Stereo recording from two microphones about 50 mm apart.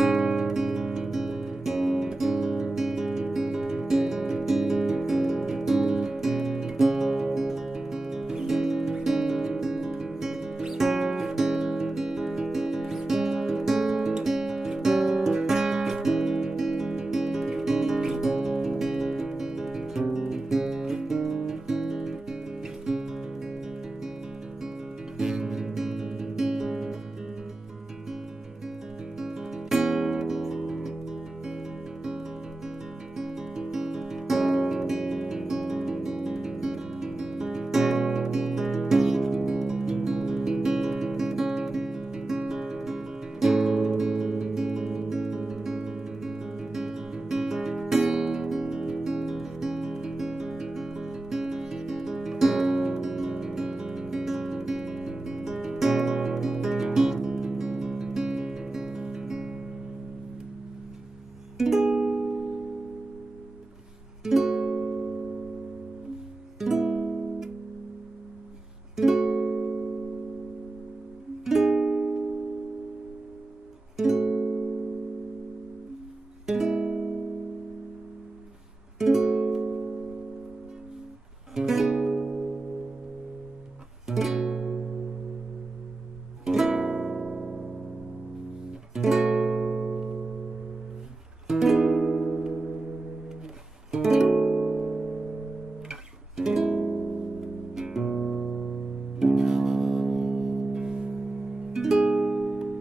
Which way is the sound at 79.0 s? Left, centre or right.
Centre.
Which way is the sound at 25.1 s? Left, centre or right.
Centre.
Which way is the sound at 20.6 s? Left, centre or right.
Centre.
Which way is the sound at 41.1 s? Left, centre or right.
Centre.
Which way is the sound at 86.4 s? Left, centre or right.
Centre.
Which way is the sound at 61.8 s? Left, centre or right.
Centre.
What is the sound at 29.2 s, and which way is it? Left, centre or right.
Music, centre.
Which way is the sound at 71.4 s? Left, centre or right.
Centre.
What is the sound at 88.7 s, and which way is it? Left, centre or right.
Music, centre.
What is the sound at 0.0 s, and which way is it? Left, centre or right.
Music, centre.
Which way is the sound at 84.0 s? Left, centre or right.
Centre.